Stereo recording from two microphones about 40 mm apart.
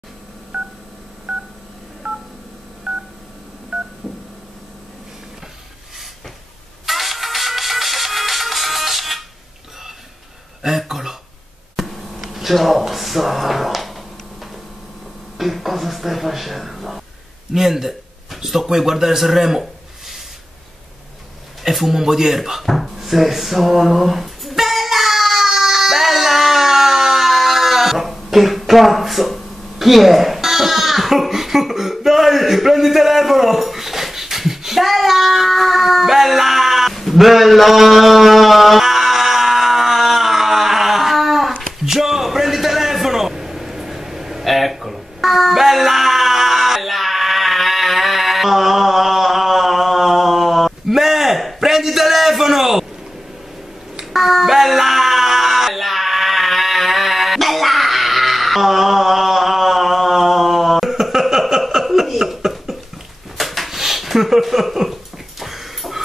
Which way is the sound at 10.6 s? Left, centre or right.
Centre.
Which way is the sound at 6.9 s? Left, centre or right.
Centre.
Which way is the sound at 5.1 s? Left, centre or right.
Centre.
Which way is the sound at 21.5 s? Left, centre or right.
Centre.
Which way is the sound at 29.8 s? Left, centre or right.
Centre.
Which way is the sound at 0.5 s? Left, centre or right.
Right.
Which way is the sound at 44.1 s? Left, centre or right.
Centre.